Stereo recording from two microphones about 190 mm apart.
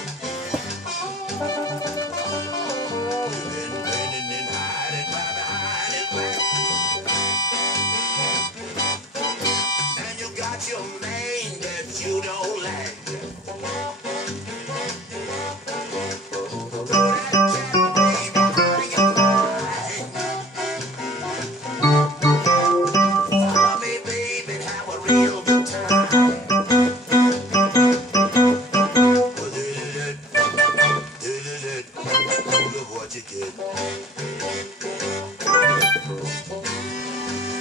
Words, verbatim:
Your man that you don't like. Throw that cat, baby, out of your mind. Follow me, baby, and have a real good time. Look what you did.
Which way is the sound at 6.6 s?
20° left (ahead or behind).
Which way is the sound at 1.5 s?
20° left (ahead or behind).